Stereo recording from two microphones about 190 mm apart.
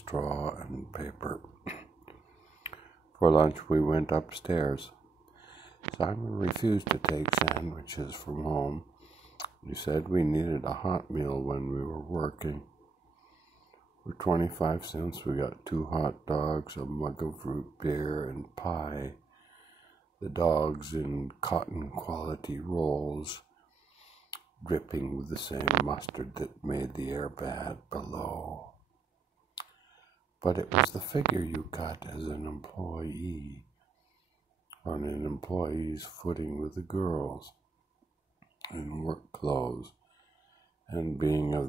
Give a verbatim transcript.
straw and paper. For lunch, we went upstairs. Simon refused to take sandwiches from home. He said we needed a hot meal when we were working. For twenty-five cents, we got two hot dogs, a mug of root beer, and pie. The dogs in cotton quality rolls, dripping with the same mustard that made the air bad below. But it was the figure you cut as an employee, on an employee's footing with the girls, in work clothes, and being of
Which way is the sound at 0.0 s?
30° left (ahead or behind).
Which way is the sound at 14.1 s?
25° left (ahead or behind).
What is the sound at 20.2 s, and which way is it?
Speech, 20° left (ahead or behind).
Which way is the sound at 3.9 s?
30° left (ahead or behind).